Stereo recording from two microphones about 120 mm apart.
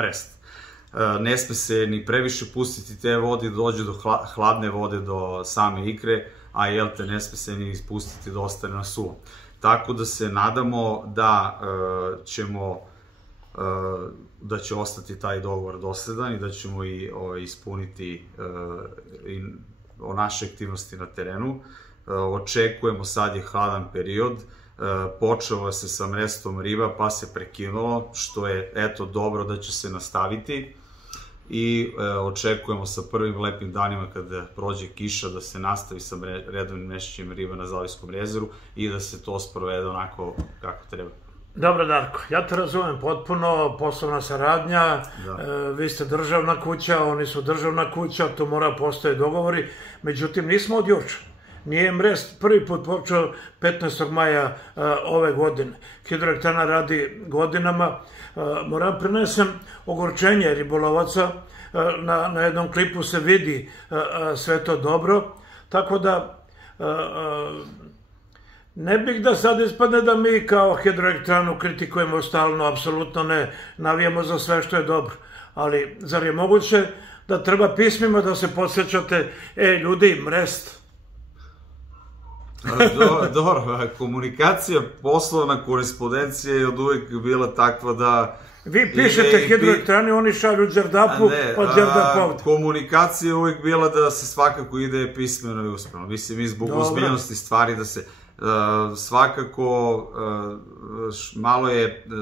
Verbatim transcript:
prest. Ne sme se ni previše pustiti te vode, dođe do hladne vode do same ikre, a jel te ne sme se ni ispustiti da ostane na suvo. Tako da se nadamo da ćemo da će ostati taj dogovor dosledan i da ćemo i ispuniti naše aktivnosti na terenu. Očekujemo, sad je hladan period, počelo se sa mrestom riba pa se prekinulo, što je eto dobro da će se nastaviti i očekujemo sa prvim lepim danima kada prođe kiša da se nastavi sa redovnim mešćenjem riba na Zalivskom jezeru i da se to sprovede onako kako treba. Dobro, Darko, ja te razumem potpuno, poslovna saradnja, vi ste državna kuća, oni su državna kuća, tu mora postoje dogovori, međutim nismo od juče. Nije mrest prvi put počeo petnaestog maja ove godine. Hidroelektrana radi godinama. Moram prenesem ogorčenje ribolovaca, na jednom klipu se vidi sve to dobro, tako da ne bih da sad ispadne da mi kao hidroelektranu kritikujemo stalno, apsolutno ne, navijemo za sve što je dobro, ali zar je moguće da treba pismima da se podsjećate, e ljudi, mrest? Dobro, komunikacija, poslovna korespondencija je od uvijek bila takva da... Vi pišete hidroelektrani, oni šalju Đerdapu, pa Đerdap ovdje. Komunikacija je uvijek bila da se svakako ide pismeno i usmeno. Mislim, i zbog ozbiljnosti stvari da se svakako malo je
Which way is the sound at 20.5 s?
Centre (ahead or behind).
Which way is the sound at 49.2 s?
35° left (ahead or behind).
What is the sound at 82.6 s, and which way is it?
A man's voice, 20° right (ahead or behind).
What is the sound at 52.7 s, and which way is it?
A man's voice, 15° left (ahead or behind).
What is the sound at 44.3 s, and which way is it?
A man's voice, 40° left (ahead or behind).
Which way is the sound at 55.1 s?
15° left (ahead or behind).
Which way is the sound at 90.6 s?
30° left (ahead or behind).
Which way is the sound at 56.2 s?
35° left (ahead or behind).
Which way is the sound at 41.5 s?
10° right (ahead or behind).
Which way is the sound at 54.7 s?
40° left (ahead or behind).